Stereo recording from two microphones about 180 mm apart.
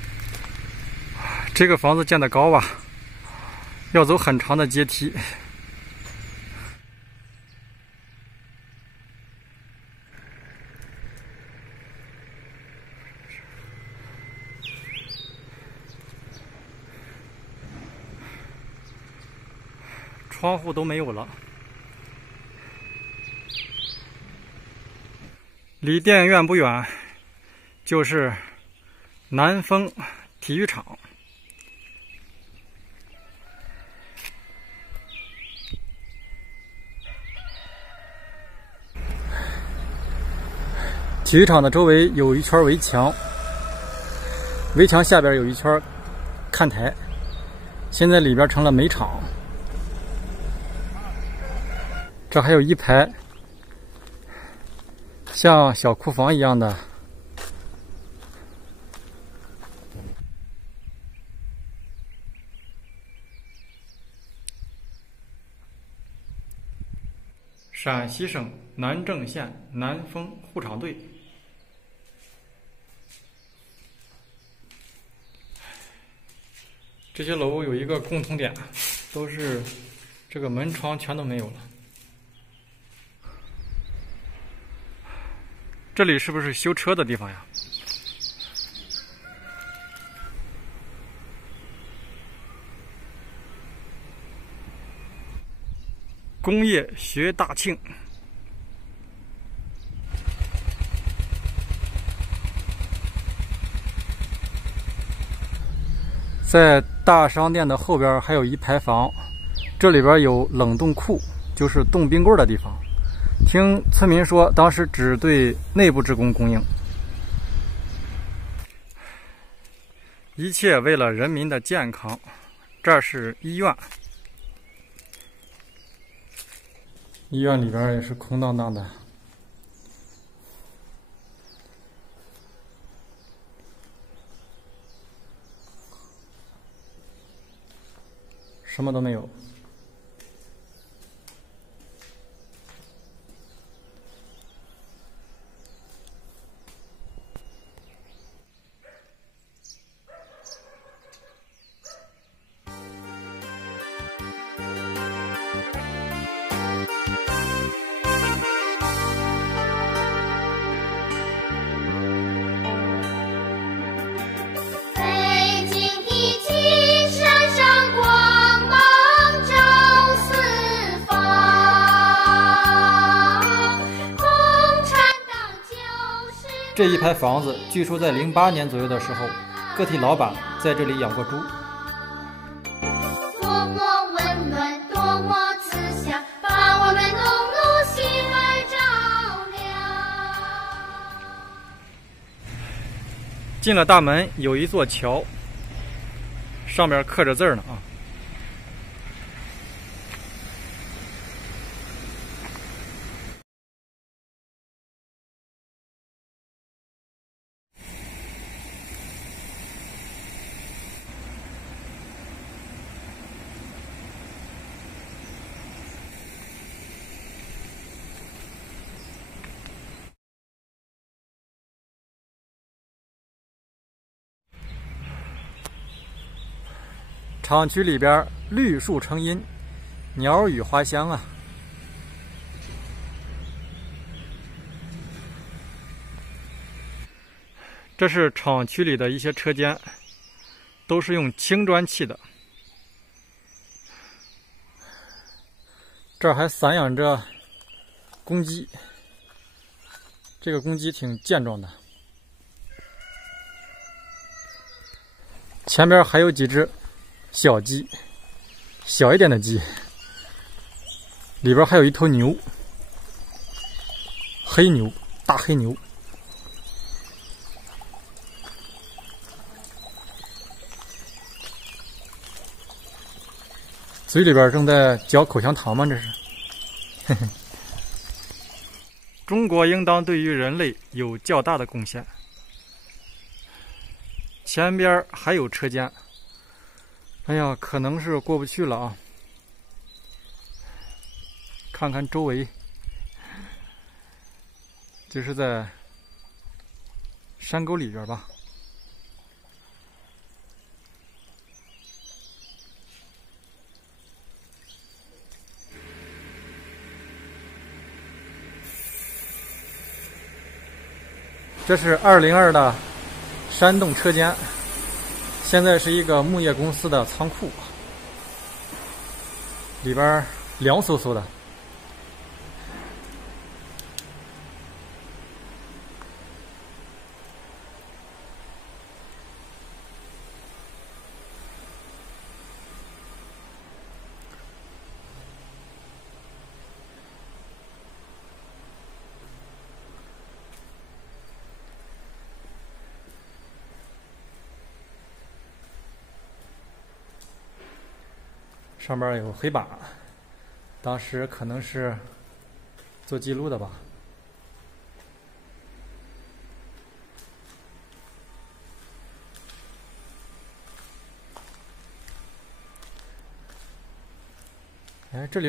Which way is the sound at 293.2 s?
5° right (ahead or behind).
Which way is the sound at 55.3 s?
20° right (ahead or behind).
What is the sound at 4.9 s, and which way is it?
Speech, 20° right (ahead or behind).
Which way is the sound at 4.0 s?
15° right (ahead or behind).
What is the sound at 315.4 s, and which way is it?
Speech, 25° right (ahead or behind).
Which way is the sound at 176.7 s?
Centre (ahead or behind).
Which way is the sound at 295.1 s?
10° right (ahead or behind).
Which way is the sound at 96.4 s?
Centre (ahead or behind).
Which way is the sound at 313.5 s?
25° right (ahead or behind).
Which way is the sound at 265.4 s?
20° right (ahead or behind).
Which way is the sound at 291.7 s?
10° right (ahead or behind).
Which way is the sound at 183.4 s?
Centre (ahead or behind).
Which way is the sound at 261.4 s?
20° right (ahead or behind).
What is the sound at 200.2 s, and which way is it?
Vehicle, 90° left.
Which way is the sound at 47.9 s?
30° right (ahead or behind).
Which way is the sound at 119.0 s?
5° right (ahead or behind).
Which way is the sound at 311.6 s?
20° right (ahead or behind).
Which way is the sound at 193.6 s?
10° right (ahead or behind).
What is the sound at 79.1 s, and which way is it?
Speech, 15° right (ahead or behind).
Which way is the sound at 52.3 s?
20° right (ahead or behind).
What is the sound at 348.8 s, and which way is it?
Speech, 20° right (ahead or behind).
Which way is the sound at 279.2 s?
Centre (ahead or behind).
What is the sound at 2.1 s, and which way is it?
Speech, 15° right (ahead or behind).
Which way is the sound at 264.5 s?
25° right (ahead or behind).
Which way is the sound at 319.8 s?
20° right (ahead or behind).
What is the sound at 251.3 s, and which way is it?
Speech, 25° right (ahead or behind).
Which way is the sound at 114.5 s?
10° right (ahead or behind).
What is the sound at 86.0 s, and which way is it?
A man's voice, centre (ahead or behind).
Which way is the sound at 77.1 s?
5° right (ahead or behind).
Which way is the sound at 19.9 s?
5° right (ahead or behind).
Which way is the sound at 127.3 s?
25° right (ahead or behind).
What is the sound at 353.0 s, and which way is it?
Speech, 20° right (ahead or behind).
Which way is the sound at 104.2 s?
75° right (ahead or behind).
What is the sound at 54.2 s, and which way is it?
Dog, 15° right (ahead or behind).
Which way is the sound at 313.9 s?
25° right (ahead or behind).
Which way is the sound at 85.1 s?
Centre (ahead or behind).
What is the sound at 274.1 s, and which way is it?
Speech, 20° right (ahead or behind).